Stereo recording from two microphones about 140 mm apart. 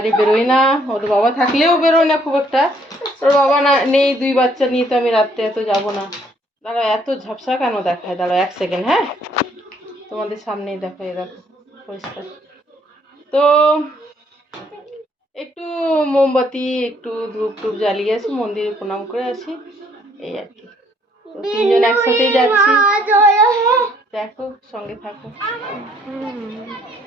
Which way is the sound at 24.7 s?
Centre (ahead or behind).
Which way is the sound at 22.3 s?
5° right (ahead or behind).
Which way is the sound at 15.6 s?
5° left (ahead or behind).